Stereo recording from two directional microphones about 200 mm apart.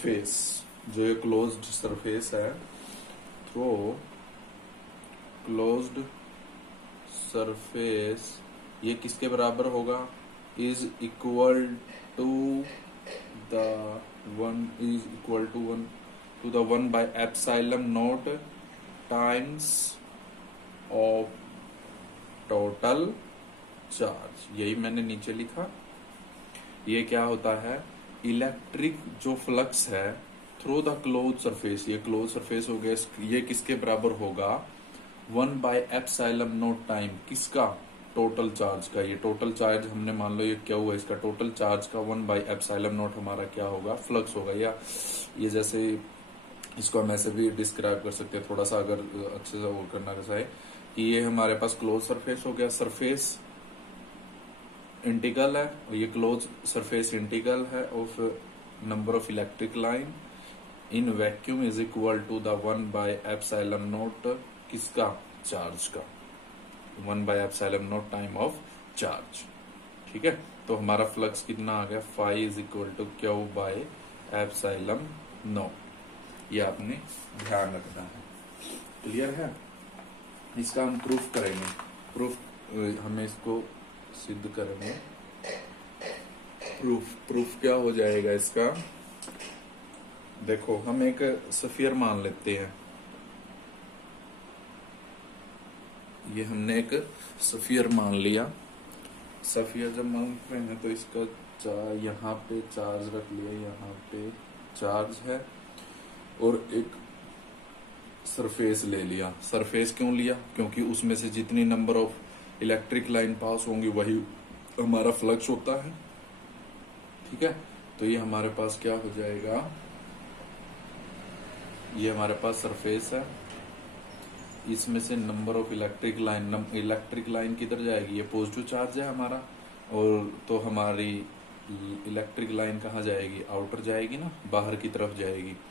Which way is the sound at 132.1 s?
35° left (ahead or behind).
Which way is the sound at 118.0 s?
30° left (ahead or behind).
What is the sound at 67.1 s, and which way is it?
Speech, 35° left (ahead or behind).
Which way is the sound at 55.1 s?
35° left (ahead or behind).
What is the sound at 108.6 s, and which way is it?
Speech, 30° left (ahead or behind).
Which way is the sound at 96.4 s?
55° left (ahead or behind).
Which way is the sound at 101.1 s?
35° left (ahead or behind).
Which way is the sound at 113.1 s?
35° left (ahead or behind).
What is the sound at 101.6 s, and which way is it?
Speech, 25° left (ahead or behind).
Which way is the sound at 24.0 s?
30° left (ahead or behind).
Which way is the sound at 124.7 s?
30° left (ahead or behind).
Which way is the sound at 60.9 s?
30° left (ahead or behind).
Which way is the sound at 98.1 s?
35° left (ahead or behind).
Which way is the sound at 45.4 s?
30° left (ahead or behind).